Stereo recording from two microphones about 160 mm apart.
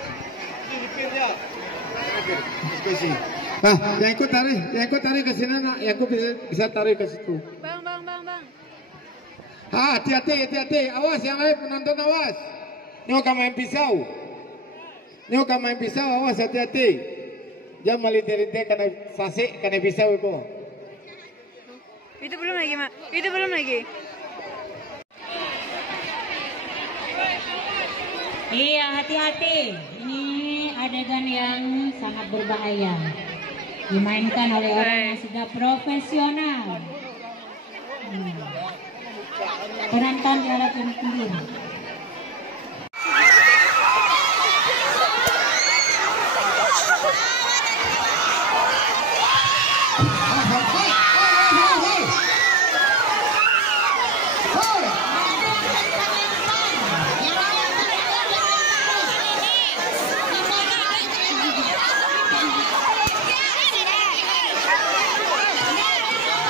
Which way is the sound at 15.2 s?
80° left.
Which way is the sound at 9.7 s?
75° left (ahead or behind).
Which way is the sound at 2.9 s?
65° left (ahead or behind).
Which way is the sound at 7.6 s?
30° right (ahead or behind).